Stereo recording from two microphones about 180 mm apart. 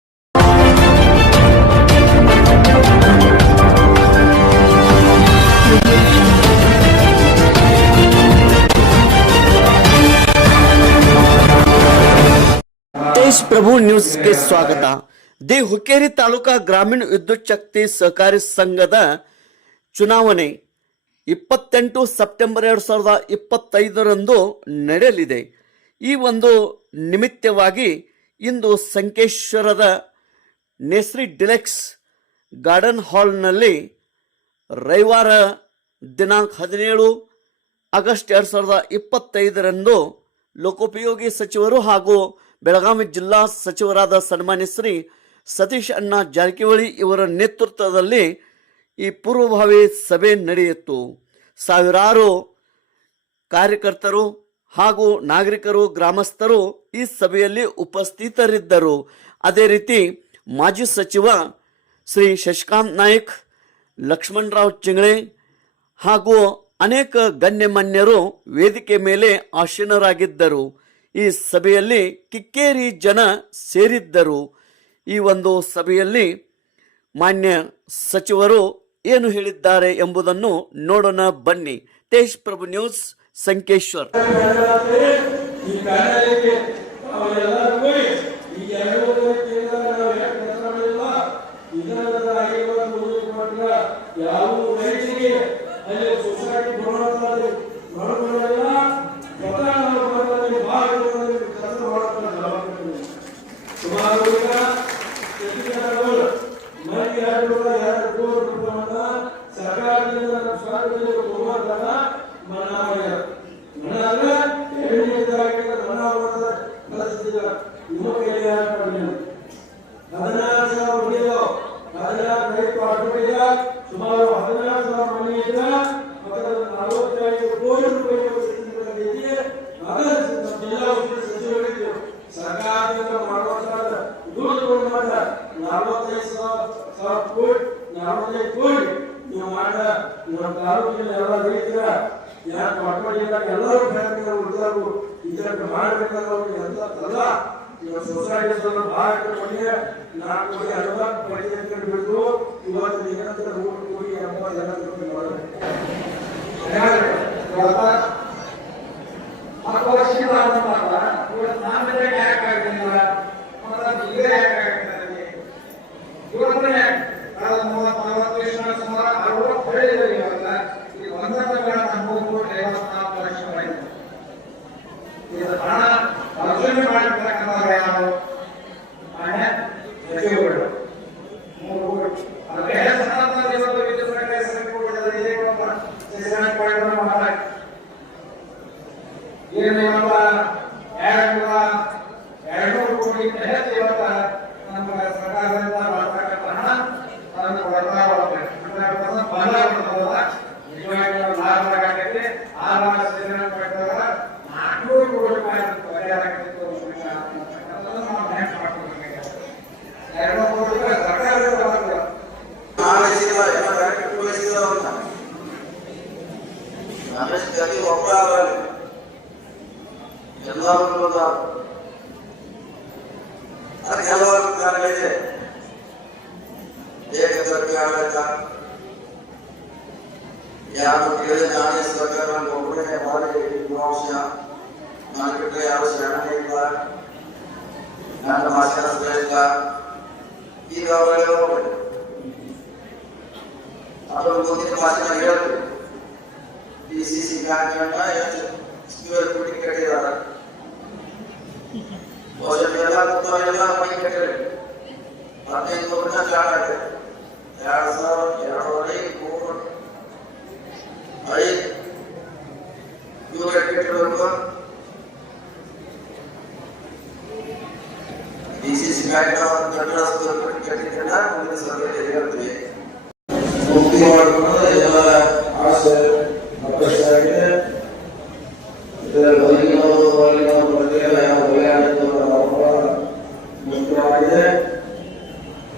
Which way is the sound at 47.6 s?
40° right (ahead or behind).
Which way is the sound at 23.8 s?
50° right (ahead or behind).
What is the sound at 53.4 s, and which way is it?
A man's voice, 50° right (ahead or behind).